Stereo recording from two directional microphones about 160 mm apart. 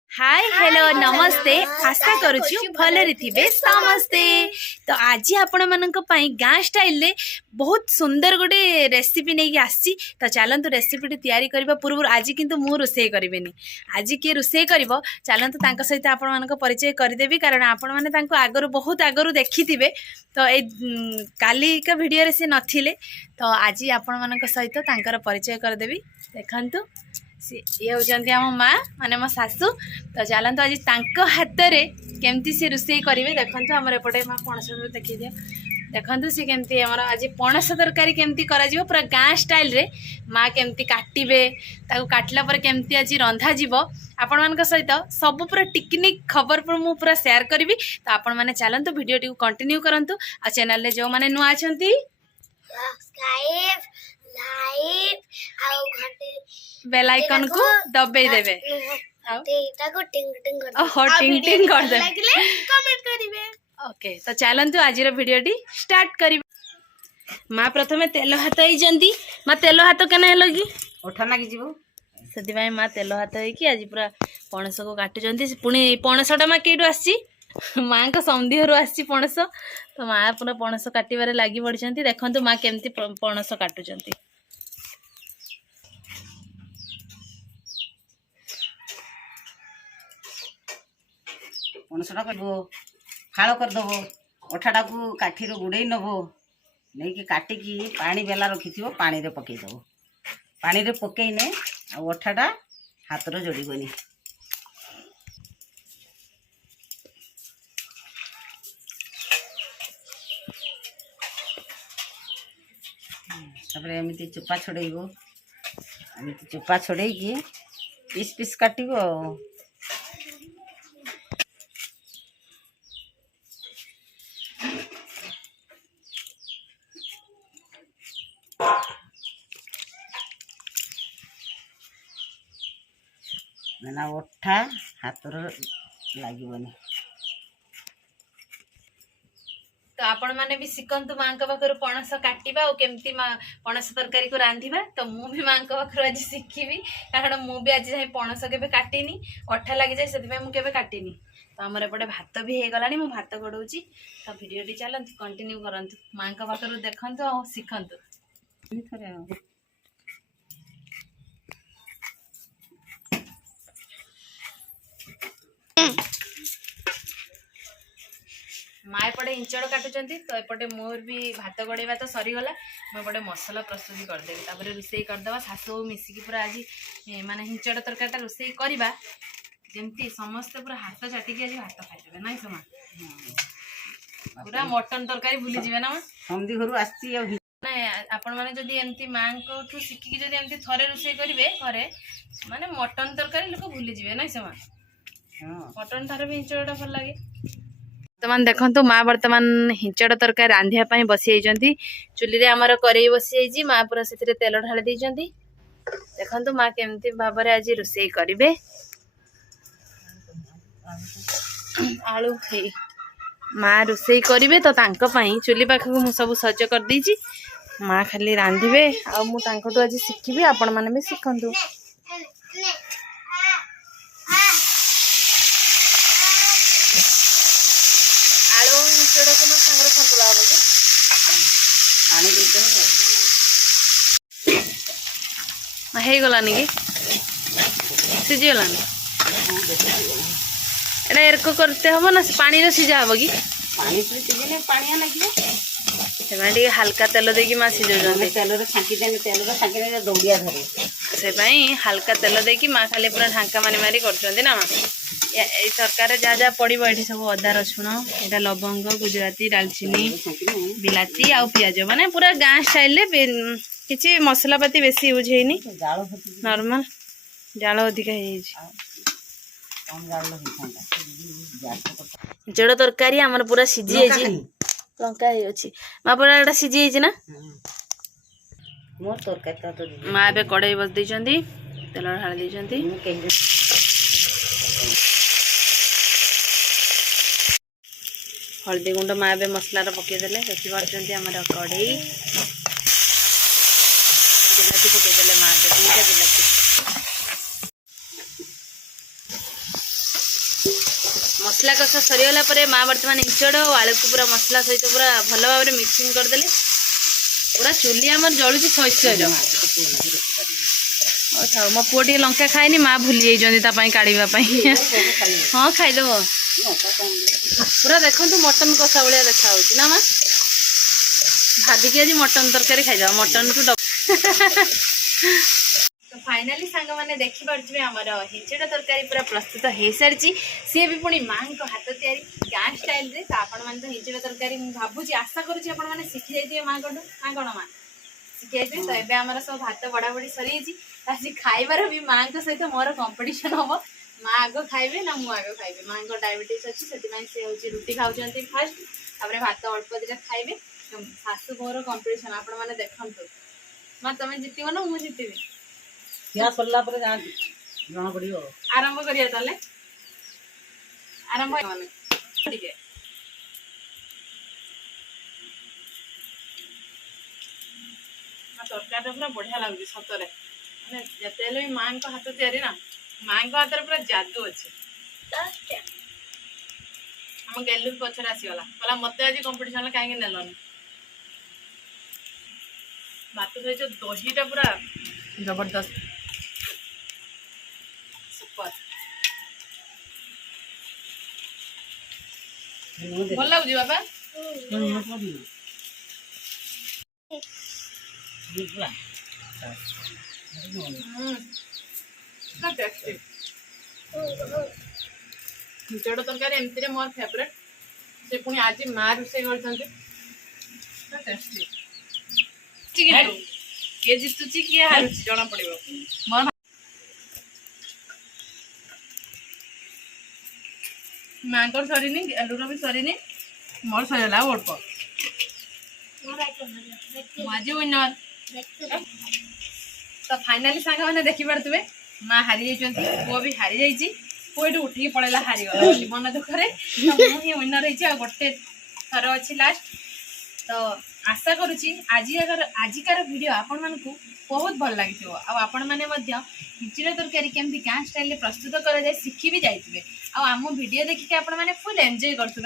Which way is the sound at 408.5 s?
10° right (ahead or behind).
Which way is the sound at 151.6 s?
35° right (ahead or behind).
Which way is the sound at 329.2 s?
10° right (ahead or behind).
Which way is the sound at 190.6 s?
25° right (ahead or behind).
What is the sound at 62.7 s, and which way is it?
A child's voice, 5° right (ahead or behind).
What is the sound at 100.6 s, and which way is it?
Speech, 15° right (ahead or behind).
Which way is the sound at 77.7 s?
20° left (ahead or behind).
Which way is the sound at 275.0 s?
20° right (ahead or behind).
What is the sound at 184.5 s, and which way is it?
Speech, 10° right (ahead or behind).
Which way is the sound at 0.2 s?
Centre (ahead or behind).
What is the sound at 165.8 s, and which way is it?
Speech, 5° right (ahead or behind).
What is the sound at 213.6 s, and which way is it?
Speech, 15° right (ahead or behind).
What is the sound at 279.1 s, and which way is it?
Speech, 50° right (ahead or behind).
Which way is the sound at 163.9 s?
Centre (ahead or behind).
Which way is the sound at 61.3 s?
Centre (ahead or behind).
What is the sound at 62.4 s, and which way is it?
A woman's voice, 10° left (ahead or behind).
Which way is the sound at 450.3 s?
5° right (ahead or behind).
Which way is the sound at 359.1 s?
Centre (ahead or behind).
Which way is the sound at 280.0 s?
5° right (ahead or behind).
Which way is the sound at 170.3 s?
15° right (ahead or behind).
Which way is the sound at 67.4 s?
15° right (ahead or behind).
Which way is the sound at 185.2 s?
25° right (ahead or behind).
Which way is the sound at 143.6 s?
10° right (ahead or behind).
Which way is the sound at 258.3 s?
5° left (ahead or behind).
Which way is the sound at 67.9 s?
Centre (ahead or behind).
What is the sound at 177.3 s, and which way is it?
Speech, 20° right (ahead or behind).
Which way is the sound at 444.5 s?
5° right (ahead or behind).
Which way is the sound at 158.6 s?
5° right (ahead or behind).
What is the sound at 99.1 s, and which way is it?
Speech, 20° right (ahead or behind).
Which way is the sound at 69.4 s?
Centre (ahead or behind).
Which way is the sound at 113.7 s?
10° right (ahead or behind).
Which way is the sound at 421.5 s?
5° right (ahead or behind).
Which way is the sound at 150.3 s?
20° right (ahead or behind).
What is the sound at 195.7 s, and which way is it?
Speech, 35° right (ahead or behind).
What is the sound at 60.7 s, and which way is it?
A woman's voice, 10° left (ahead or behind).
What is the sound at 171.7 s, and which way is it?
Speech, 25° right (ahead or behind).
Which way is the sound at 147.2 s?
15° right (ahead or behind).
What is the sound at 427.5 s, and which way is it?
Speech, centre (ahead or behind).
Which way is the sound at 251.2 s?
Centre (ahead or behind).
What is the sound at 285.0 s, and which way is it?
Frying, 20° right (ahead or behind).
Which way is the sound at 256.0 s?
Centre (ahead or behind).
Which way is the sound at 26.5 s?
15° left (ahead or behind).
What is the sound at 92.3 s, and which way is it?
Speech, 10° right (ahead or behind).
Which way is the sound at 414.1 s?
5° right (ahead or behind).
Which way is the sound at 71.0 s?
20° right (ahead or behind).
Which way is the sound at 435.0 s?
10° right (ahead or behind).